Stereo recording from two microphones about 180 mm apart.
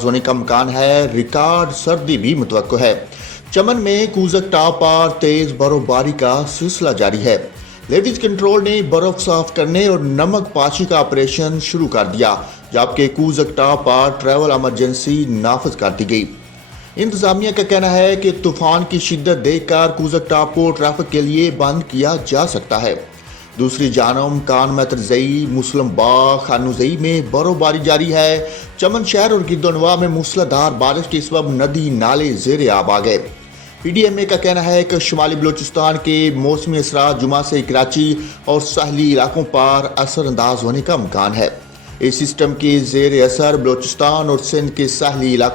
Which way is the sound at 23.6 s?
45° left (ahead or behind).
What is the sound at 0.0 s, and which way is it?
A man's voice, 35° left (ahead or behind).